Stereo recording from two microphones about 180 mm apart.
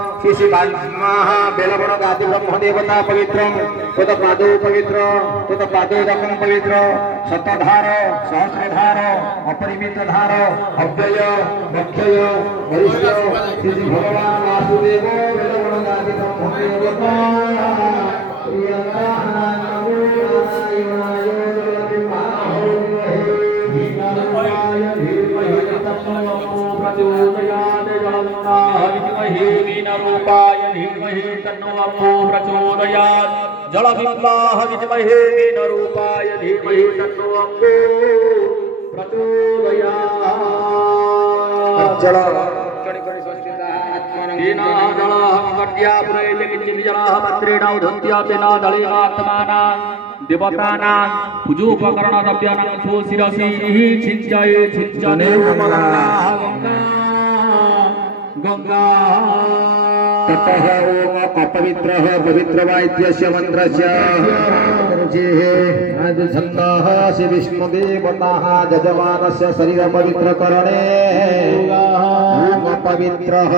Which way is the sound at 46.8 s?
25° left (ahead or behind).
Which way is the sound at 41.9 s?
15° left (ahead or behind).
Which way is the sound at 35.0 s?
10° right (ahead or behind).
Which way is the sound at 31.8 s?
55° right (ahead or behind).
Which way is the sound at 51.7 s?
50° right (ahead or behind).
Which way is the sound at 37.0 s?
65° left (ahead or behind).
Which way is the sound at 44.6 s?
60° left (ahead or behind).